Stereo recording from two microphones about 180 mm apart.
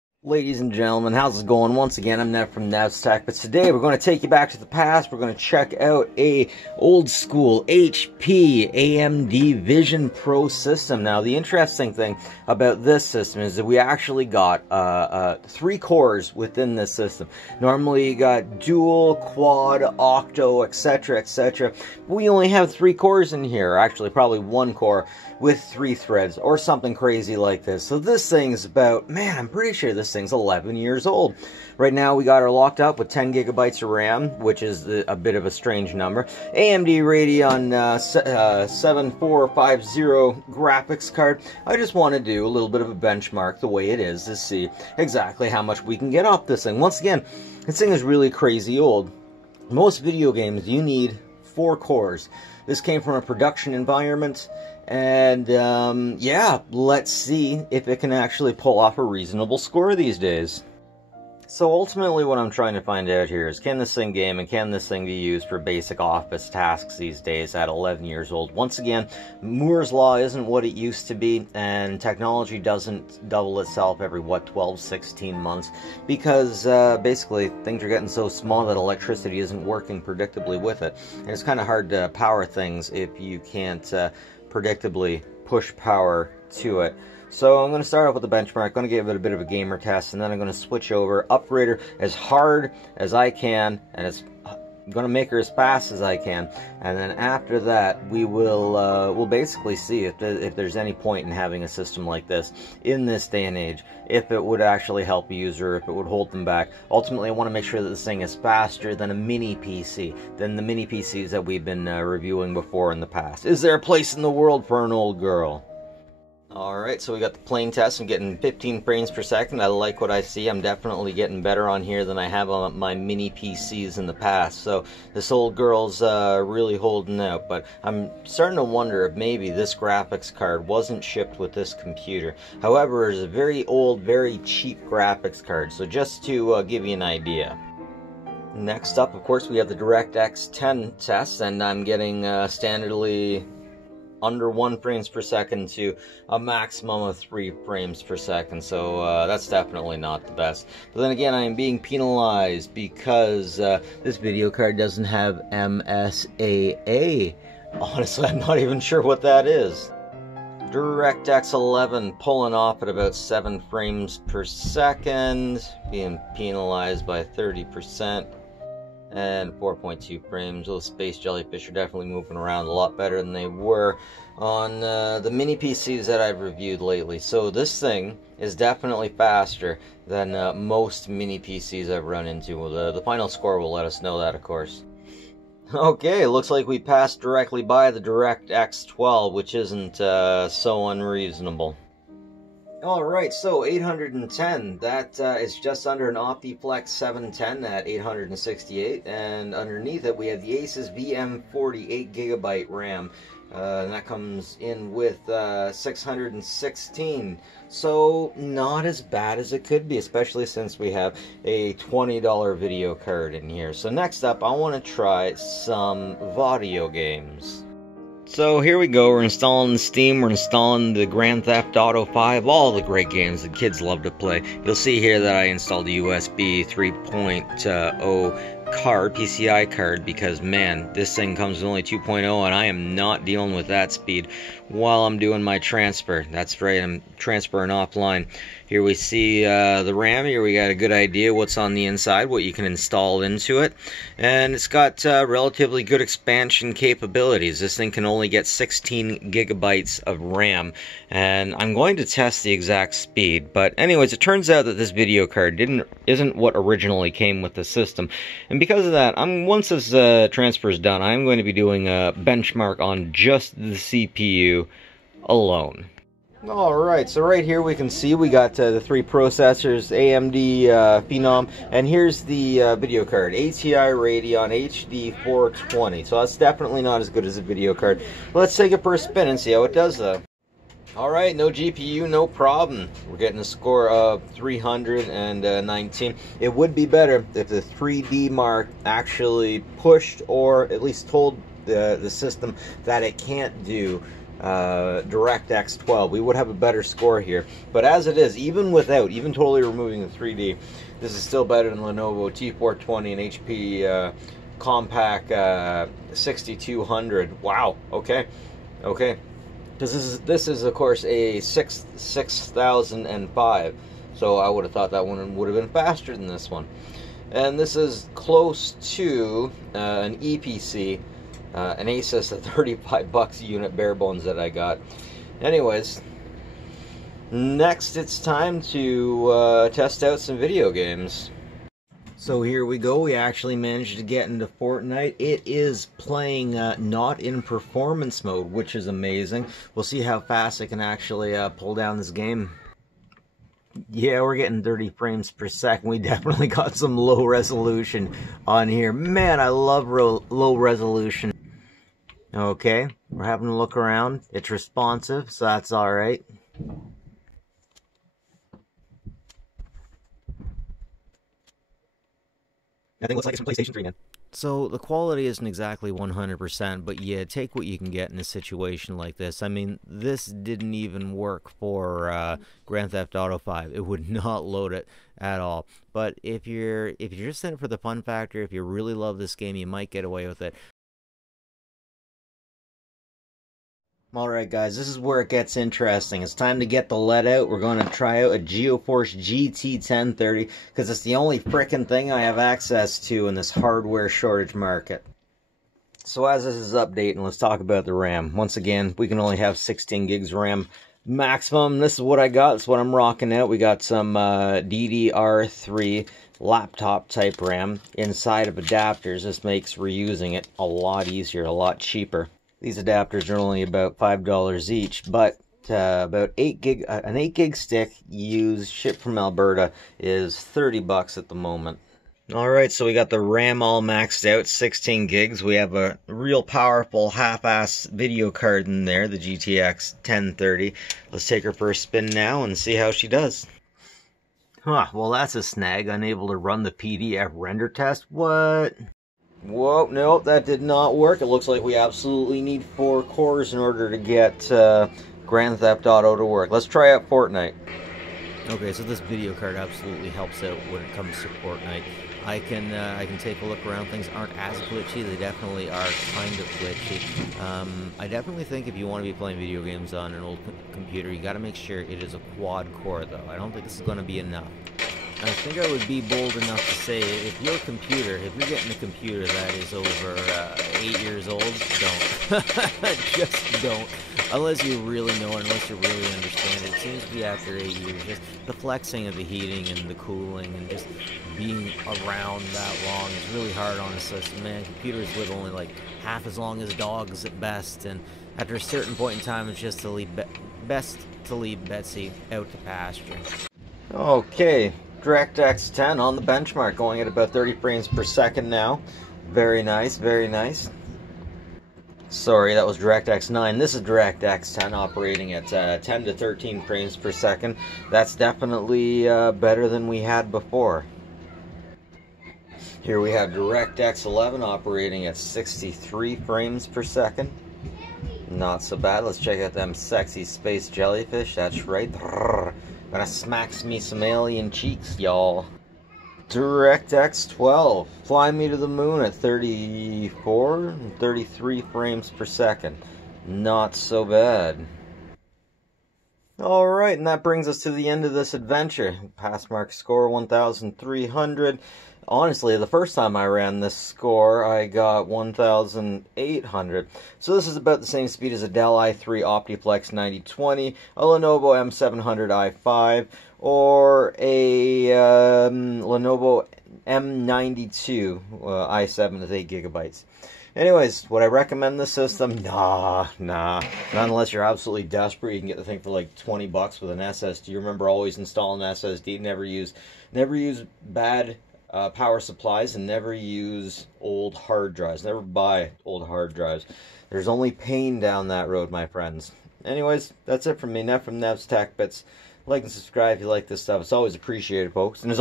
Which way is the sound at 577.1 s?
20° left (ahead or behind).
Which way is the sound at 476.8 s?
Centre (ahead or behind).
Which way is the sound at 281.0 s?
5° left (ahead or behind).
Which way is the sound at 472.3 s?
Centre (ahead or behind).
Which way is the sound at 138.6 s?
5° left (ahead or behind).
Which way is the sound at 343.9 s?
10° left (ahead or behind).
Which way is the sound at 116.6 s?
Centre (ahead or behind).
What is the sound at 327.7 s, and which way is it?
Speech, 5° left (ahead or behind).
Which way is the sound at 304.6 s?
Centre (ahead or behind).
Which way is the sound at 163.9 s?
Centre (ahead or behind).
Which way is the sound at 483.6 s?
Centre (ahead or behind).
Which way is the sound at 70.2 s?
5° left (ahead or behind).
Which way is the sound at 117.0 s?
Centre (ahead or behind).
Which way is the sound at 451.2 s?
Centre (ahead or behind).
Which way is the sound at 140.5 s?
10° left (ahead or behind).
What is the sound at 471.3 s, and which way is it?
Speech, 50° left (ahead or behind).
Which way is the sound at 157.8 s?
Centre (ahead or behind).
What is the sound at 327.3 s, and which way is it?
Speech, centre (ahead or behind).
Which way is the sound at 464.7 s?
50° left (ahead or behind).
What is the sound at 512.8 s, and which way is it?
Speech, 20° left (ahead or behind).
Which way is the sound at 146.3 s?
25° left (ahead or behind).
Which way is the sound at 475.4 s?
50° left (ahead or behind).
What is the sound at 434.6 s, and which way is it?
Speech, 5° left (ahead or behind).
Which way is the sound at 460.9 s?
Centre (ahead or behind).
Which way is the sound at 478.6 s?
Centre (ahead or behind).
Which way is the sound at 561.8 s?
15° left (ahead or behind).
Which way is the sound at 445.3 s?
Centre (ahead or behind).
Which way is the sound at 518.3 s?
15° left (ahead or behind).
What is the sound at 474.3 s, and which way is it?
Speech, centre (ahead or behind).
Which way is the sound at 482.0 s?
Centre (ahead or behind).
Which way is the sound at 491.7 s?
Centre (ahead or behind).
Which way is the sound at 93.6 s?
10° left (ahead or behind).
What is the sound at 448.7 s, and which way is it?
Speech, centre (ahead or behind).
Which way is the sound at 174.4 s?
25° left (ahead or behind).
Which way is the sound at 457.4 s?
Centre (ahead or behind).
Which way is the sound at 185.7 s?
Centre (ahead or behind).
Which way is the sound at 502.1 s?
Centre (ahead or behind).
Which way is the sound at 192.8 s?
25° left (ahead or behind).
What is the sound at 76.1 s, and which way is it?
Speech, 20° left (ahead or behind).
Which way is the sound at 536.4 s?
15° left (ahead or behind).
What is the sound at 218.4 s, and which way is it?
Speech, 5° right (ahead or behind).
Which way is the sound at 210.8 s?
25° left (ahead or behind).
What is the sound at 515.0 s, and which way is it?
Speech, 25° left (ahead or behind).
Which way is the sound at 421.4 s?
Centre (ahead or behind).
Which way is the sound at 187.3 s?
Centre (ahead or behind).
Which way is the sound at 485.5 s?
Centre (ahead or behind).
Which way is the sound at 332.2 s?
25° left (ahead or behind).